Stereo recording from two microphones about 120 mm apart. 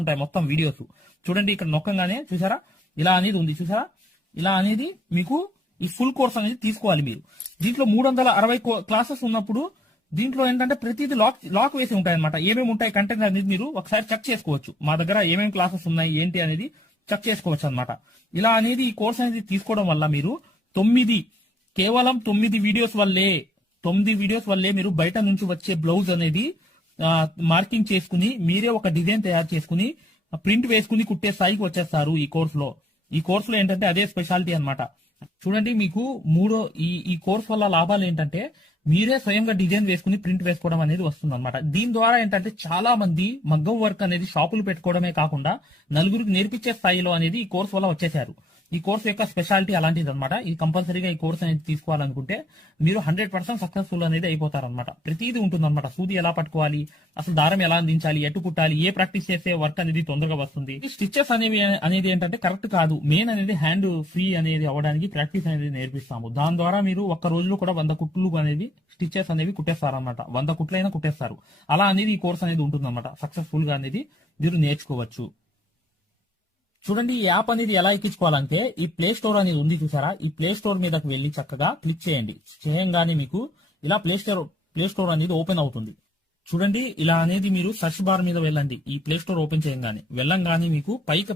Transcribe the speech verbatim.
ఉంటాయి మొత్తం వీడియోస్. చూడండి ఇక్కడ నొక్కగానే చూసారా ఇలా అనేది ఉంది చూసారా, ఇలా అనేది మీకు ఈ ఫుల్ కోర్స్ అనేది తీసుకోవాలి మీరు. దీంట్లో మూడు వందల అరవై క్లాసెస్ ఉన్నప్పుడు దీంట్లో ఏంటంటే ప్రతిదీ లాక్ లాక్ వేసి ఉంటాయి అనమాట. ఏమేమి ఉంటాయి కంటెంట్ అనేది మీరు ఒకసారి చెక్ చేసుకోవచ్చు. మా దగ్గర ఏమేమి క్లాసెస్ ఉన్నాయి ఏంటి అనేది చెక్ చేసుకోవచ్చు అనమాట. ఇలా అనేది ఈ కోర్స్ అనేది తీసుకోవడం వల్ల మీరు తొమ్మిది కేవలం తొమ్మిది వీడియోస్ వల్లే తొమ్మిది వీడియోస్ వల్లే మీరు బయట నుంచి వచ్చే బ్లౌజ్ అనేది మార్కింగ్ చేసుకుని మీరే ఒక డిజైన్ తయారు చేసుకుని ప్రింట్ వేసుకుని కుట్టే స్థాయికి వచ్చేస్తారు ఈ కోర్స్ లో. ఈ కోర్స్ లో ఏంటంటే అదే స్పెషాలిటీ అనమాట. చూడండి మీకు మూడో ఈ ఈ కోర్స్ వల్ల లాభాలు ఏంటంటే మీరే స్వయంగా డిజైన్ వేసుకుని ప్రింట్ వేసుకోవడం అనేది వస్తుంది అనమాట. దీని ద్వారా ఏంటంటే చాలా మంది మగ్గం వర్క్ అనేది షాపులు పెట్టుకోవడమే కాకుండా నలుగురికి నేర్పించే స్థాయిలో అనేది ఈ కోర్స్ వల్ల వచ్చేసారు. ఈ కోర్స్ యొక్క స్పెషాలిటీ అలాంటిది అనమాట. ఇది కంపల్సరీగా ఈ కోర్స్ అనేది తీసుకోవాలనుకుంటే మీరు హండ్రెడ్ పర్సెంట్ సక్సెస్ఫుల్ అనేది అయిపోతారనమాట. ప్రతిదీ ఉంటుంది అనమాట. సూది ఎలా పట్టుకోవాలి, అసలు దారం ఎలా అందించాలి, ఎటు కుట్టాలి, ఏ ప్రాక్టీస్ చేస్తే వర్క్ అనేది తొందరగా వస్తుంది. స్టిచెస్ అనేవి అనేది ఏంటంటే కరెక్ట్ కాదు. మెయిన్ అనేది హ్యాండ్ ఫ్రీ అనేది అవ్వడానికి ప్రాక్టీస్ అనేది నేర్పిస్తాము. దాని ద్వారా మీరు ఒక్క రోజులో కూడా వంద కుట్లు అనేది స్టిచెస్ అనేవి కుట్టేస్తారనమాట. వంద కుట్లైనా కుట్టేస్తారు. అలా అనేది ఈ కోర్స్ అనేది ఉంటుంది అనమాట. సక్సెస్ఫుల్ గా అనేది మీరు నేర్చుకోవచ్చు. చూడండి ఈ యాప్ అనేది ఎలా ఎక్కించుకోవాలంటే ఈ ప్లే స్టోర్ అనేది ఉంది చూసారా, ఈ ప్లే స్టోర్ మీదకి వెళ్లి చక్కగా క్లిక్ చేయండి. చేయంగానే మీకు ఇలా ప్లే స్టోర్ ప్లే స్టోర్ అనేది ఓపెన్ అవుతుంది. చూడండి ఇలా అనేది మీరు సర్చ్ బార్ మీద వెళ్ళండి. ఈ ప్లే స్టోర్ ఓపెన్ చేయంగానే వెళ్ళంగానే మీకు పైకి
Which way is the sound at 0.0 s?
15° left (ahead or behind).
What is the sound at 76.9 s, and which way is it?
Speech, 40° left (ahead or behind).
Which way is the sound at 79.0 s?
30° left (ahead or behind).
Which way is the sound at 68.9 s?
35° left (ahead or behind).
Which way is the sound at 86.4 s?
45° left (ahead or behind).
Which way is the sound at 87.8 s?
55° left (ahead or behind).